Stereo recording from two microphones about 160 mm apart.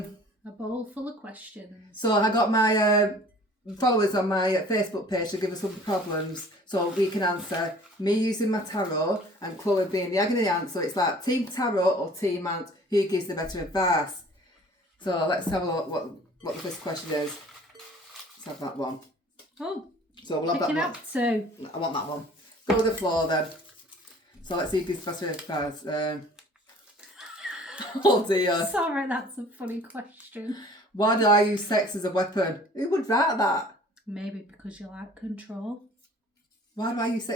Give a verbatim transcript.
A bowl full of questions. So I got my uh, followers on my Facebook page to give us some problems so we can answer. Me using my tarot and Chloe being the agony aunt. So it's like team tarot or team aunt, who gives the better advice. So let's have a look what, what the first question is. Let's have that one. Oh, so we'll have that one. Up two. I want that one. Go with the floor then. So let's see who gives the better advice. Um, oh dear. Sorry, that's a funny question. Why do I use sex as a weapon? Who would write that? Maybe because you like control. Why do I use sex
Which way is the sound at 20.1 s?
25° left (ahead or behind).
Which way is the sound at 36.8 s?
25° left (ahead or behind).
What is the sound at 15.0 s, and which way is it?
A woman's voice, 30° left (ahead or behind).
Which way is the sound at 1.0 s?
10° right (ahead or behind).